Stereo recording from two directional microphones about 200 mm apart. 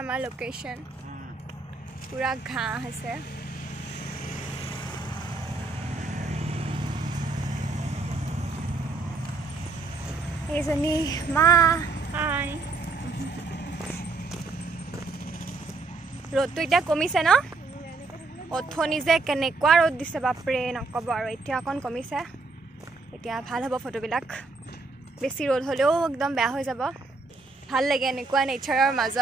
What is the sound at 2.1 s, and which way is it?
Speech, centre (ahead or behind).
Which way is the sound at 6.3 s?
30° right (ahead or behind).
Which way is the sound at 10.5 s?
15° left (ahead or behind).